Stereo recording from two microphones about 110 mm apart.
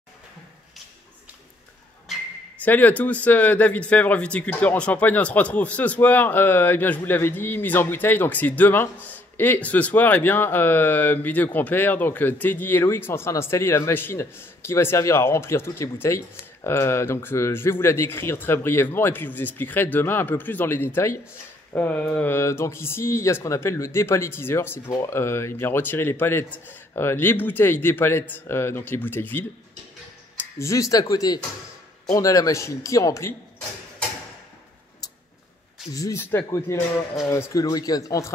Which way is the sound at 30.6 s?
30° left (ahead or behind).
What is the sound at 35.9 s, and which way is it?
Speech, 35° left (ahead or behind).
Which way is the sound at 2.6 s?
15° left (ahead or behind).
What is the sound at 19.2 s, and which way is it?
A man's voice, 15° left (ahead or behind).